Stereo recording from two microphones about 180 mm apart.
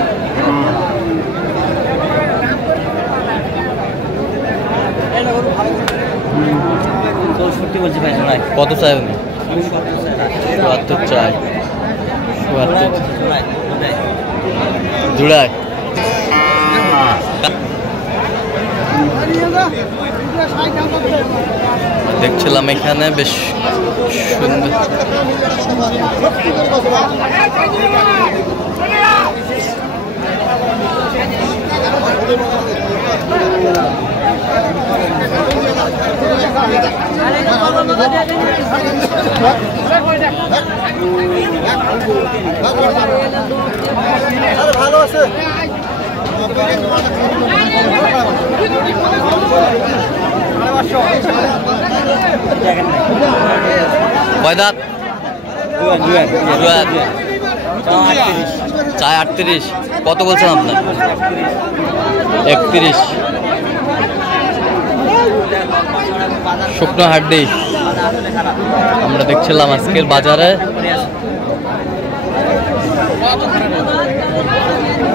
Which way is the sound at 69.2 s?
Centre (ahead or behind).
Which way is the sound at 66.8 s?
5° right (ahead or behind).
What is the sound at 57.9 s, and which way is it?
A man's voice, 65° right (ahead or behind).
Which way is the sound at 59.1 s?
Centre (ahead or behind).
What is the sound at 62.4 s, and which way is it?
Speech, centre (ahead or behind).